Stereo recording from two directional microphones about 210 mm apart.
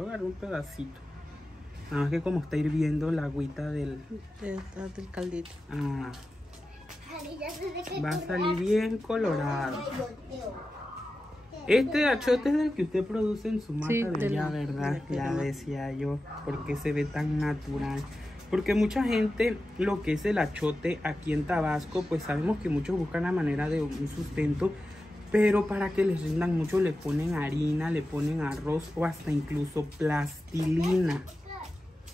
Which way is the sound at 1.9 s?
Centre (ahead or behind).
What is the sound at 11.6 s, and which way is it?
Speech, centre (ahead or behind).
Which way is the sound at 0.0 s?
Centre (ahead or behind).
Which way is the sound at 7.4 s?
40° right (ahead or behind).